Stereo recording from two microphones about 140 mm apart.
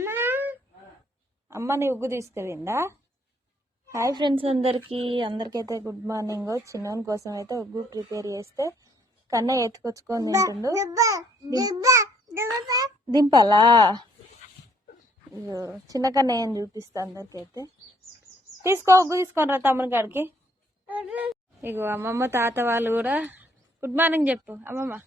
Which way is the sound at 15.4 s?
25° right (ahead or behind).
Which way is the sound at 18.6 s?
20° right (ahead or behind).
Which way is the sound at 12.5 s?
25° right (ahead or behind).